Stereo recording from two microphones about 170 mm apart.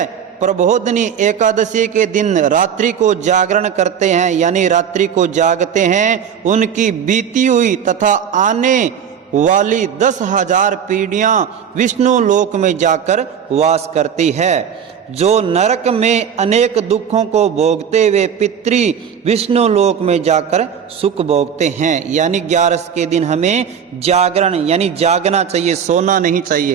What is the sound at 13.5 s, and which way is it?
A man's voice, 40° right (ahead or behind).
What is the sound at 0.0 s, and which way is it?
A man's voice, 45° right (ahead or behind).